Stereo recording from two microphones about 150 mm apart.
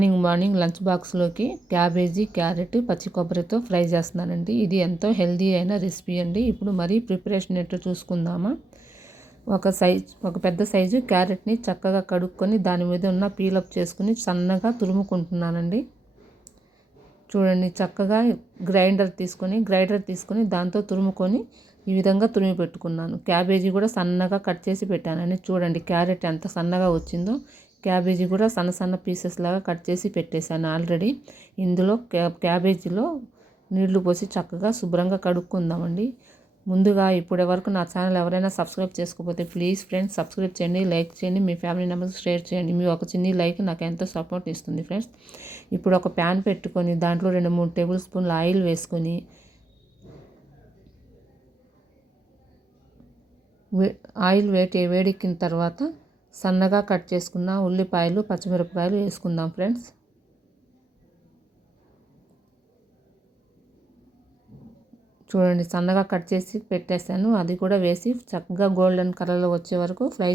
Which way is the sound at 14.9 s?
Centre (ahead or behind).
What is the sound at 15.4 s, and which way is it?
A woman's voice, 15° right (ahead or behind).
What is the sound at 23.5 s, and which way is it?
A woman's voice, 15° right (ahead or behind).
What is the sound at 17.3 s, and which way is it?
A woman's voice, 15° right (ahead or behind).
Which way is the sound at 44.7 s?
10° right (ahead or behind).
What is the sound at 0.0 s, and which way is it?
A woman's voice, 10° right (ahead or behind).